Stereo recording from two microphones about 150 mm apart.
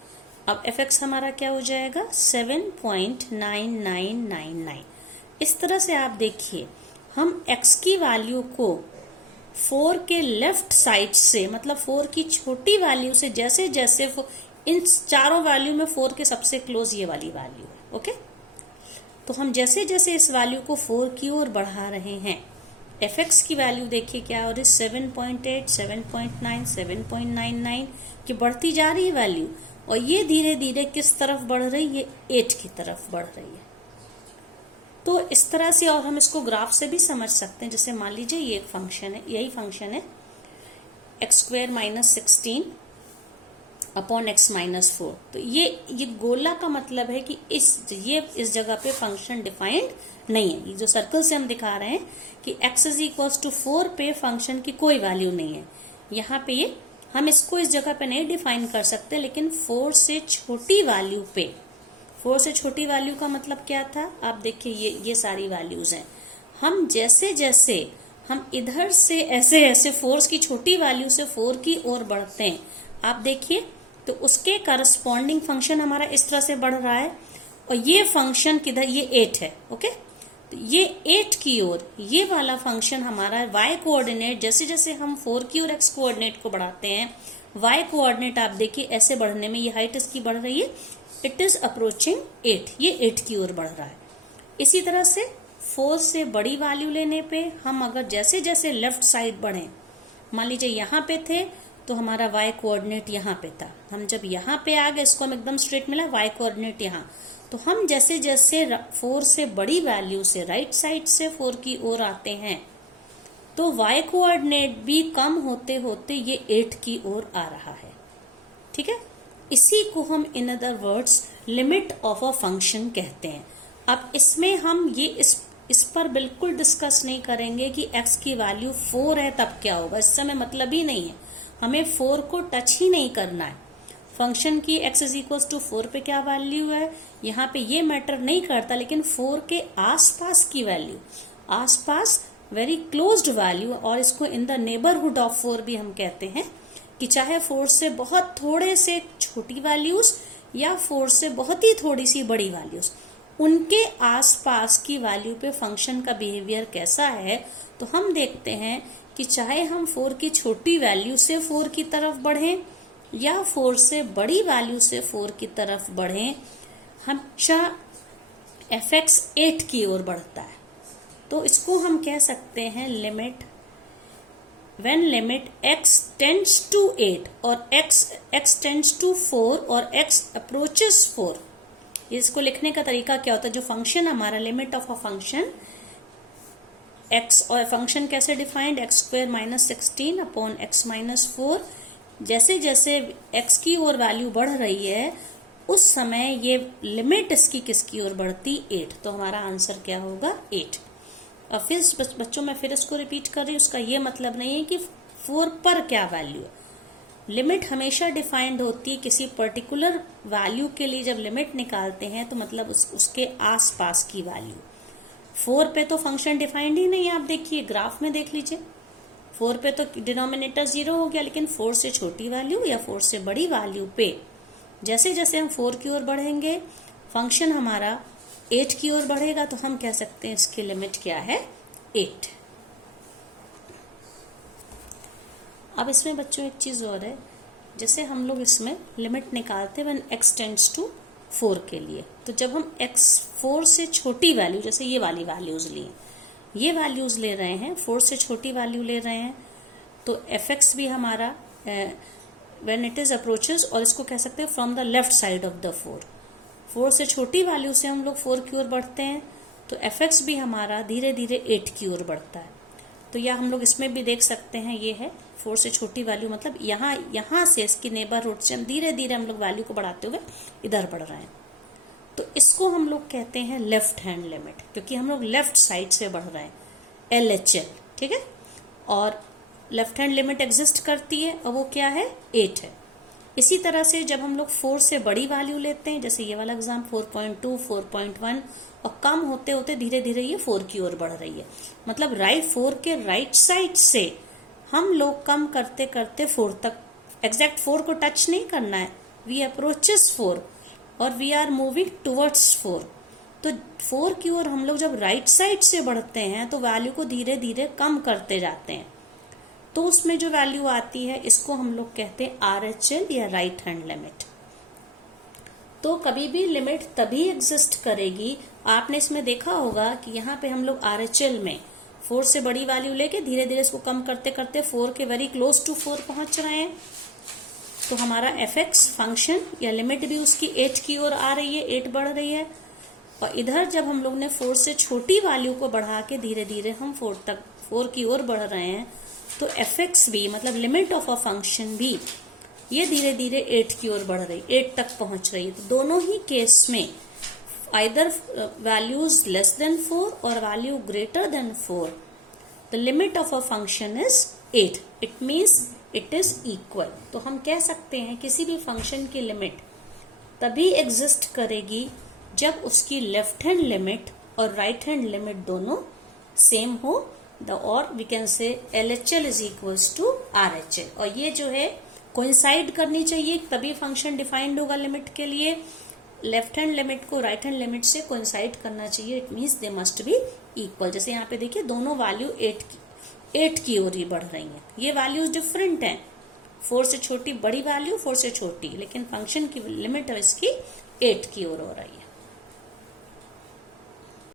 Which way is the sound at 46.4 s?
50° left (ahead or behind).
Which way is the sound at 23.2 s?
55° left (ahead or behind).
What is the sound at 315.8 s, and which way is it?
A woman's voice, 55° left (ahead or behind).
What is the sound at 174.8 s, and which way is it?
A woman's voice, 55° left (ahead or behind).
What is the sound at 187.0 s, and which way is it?
A woman's voice, 55° left (ahead or behind).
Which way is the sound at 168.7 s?
55° left (ahead or behind).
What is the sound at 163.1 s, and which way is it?
A woman's voice, 60° left (ahead or behind).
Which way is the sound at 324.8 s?
55° left (ahead or behind).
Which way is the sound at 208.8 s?
55° left (ahead or behind).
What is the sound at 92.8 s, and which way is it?
A woman's voice, 55° left (ahead or behind).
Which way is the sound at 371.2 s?
60° left (ahead or behind).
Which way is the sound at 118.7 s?
55° left (ahead or behind).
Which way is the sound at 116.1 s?
60° left (ahead or behind).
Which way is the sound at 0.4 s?
55° left (ahead or behind).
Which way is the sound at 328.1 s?
60° left (ahead or behind).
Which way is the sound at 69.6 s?
55° left (ahead or behind).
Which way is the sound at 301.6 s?
55° left (ahead or behind).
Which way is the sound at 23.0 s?
55° left (ahead or behind).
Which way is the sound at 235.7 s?
50° left (ahead or behind).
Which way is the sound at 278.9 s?
55° left (ahead or behind).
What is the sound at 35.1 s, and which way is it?
A woman's voice, 55° left (ahead or behind).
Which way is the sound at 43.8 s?
55° left (ahead or behind).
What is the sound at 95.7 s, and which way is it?
A woman's voice, 45° left (ahead or behind).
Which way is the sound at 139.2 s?
55° left (ahead or behind).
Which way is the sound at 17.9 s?
55° left (ahead or behind).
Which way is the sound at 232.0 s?
55° left (ahead or behind).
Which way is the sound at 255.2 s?
55° left (ahead or behind).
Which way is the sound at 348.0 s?
55° left (ahead or behind).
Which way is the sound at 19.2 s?
55° left (ahead or behind).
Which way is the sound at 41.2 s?
55° left (ahead or behind).